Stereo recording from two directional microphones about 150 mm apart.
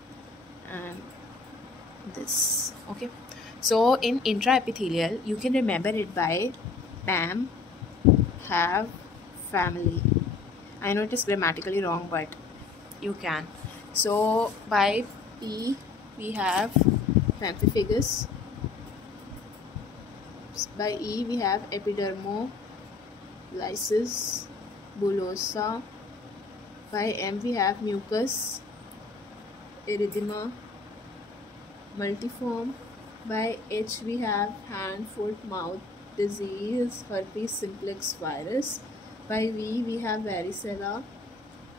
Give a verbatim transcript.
and this. Okay, so in intraepithelial, you can remember it by P A M, have, family. I know it is grammatically wrong, but you can. So by P we have pemphigus, by E we have epidermolysis bullosa, by M we have mucus erythema multiforme, by H we have hand, foot, mouth disease, herpes simplex virus, by V we have varicella,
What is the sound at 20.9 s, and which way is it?
A woman's voice, 20° left (ahead or behind).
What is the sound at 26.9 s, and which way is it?
A woman's voice, 20° left (ahead or behind).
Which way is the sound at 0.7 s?
15° left (ahead or behind).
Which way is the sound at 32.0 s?
20° left (ahead or behind).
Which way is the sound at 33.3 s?
20° left (ahead or behind).